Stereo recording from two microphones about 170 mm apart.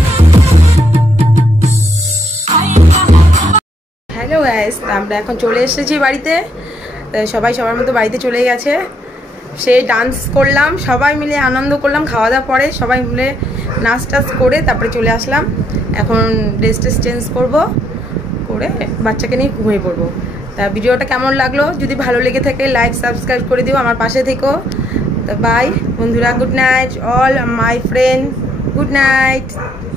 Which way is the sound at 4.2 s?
5° right (ahead or behind).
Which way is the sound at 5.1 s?
5° right (ahead or behind).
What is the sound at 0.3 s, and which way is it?
Music, 40° right (ahead or behind).